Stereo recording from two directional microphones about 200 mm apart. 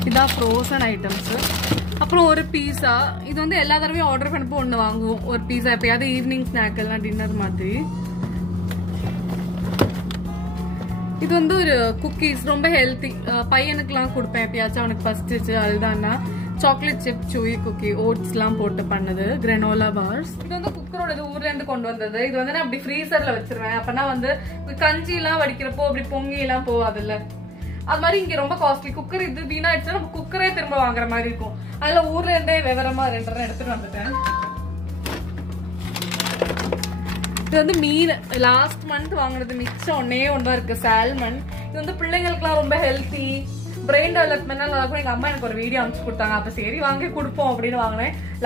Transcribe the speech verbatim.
இதான் frozen items. அப்புறம் ஒரு பீஸா, இது வந்து எல்லா தடவையும் ஆர்டர் பண்ணப்போ ஒன்று வாங்குவோம். ஒரு பீஸா எப்பயாவது ஈவினிங் ஸ்நாக் எல்லாம் டின்னர் மாதிரி. இது வந்து ஒரு குக்கீஸ், ரொம்ப ஹெல்த்தி. பையனுக்குலாம் கொடுப்பேன் எப்பயாச்சும் அவனுக்கு பசிச்சு அதுதான்னா. சாக்லேட் சிப் சூயி குக்கி, ஓட்ஸ்லாம் போட்டு பண்ணது, கிரனோலா பார்ஸ். இது வந்து குக்கரோட இது ஊர்ல இருந்து கொண்டு வந்தது. இது வந்து நான் அப்படி ஃப்ரீசர்ல வச்சிருவேன். அப்பனா வந்து கஞ்சி எல்லாம் வடிக்கிறப்போ அப்படி பொங்கி எல்லாம் போவாதுல்ல, அது மாதிரி இங்க ரொம்ப காஸ்ட்லி. குக்கர் இது வீணாயிடுச்சுன்னா நம்ம குக்கரே திரும்ப வாங்குற மாதிரி இருக்கும். அதுல ஊர்ல இருந்தே விவரமா ரெண்டு எடுத்துட்டு வந்துட்டேன். இது வந்து மீன், லாஸ்ட் மந்த் வாங்கினது மிச்சம் ஒன்னே ஒன்றா இருக்கு, சால்மன். இது வந்து பிள்ளைங்களுக்குலாம் ரொம்ப ஹெல்த்தி, பிரெயின் டெவலப்மெண்ட் நல்லா இருக்கும். எங்க அம்மா எனக்கு ஒரு வீடியோ அனுப்பிச்சு கொடுத்தாங்க. அப்ப சரி வாங்கி கொடுப்போம் அப்படின்னு வாங்கினேன்.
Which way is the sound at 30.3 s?
5° left (ahead or behind).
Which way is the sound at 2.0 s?
60° left (ahead or behind).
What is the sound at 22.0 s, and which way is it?
Speech, centre (ahead or behind).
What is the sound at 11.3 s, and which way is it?
A woman's voice, 60° left (ahead or behind).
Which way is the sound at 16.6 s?
50° left (ahead or behind).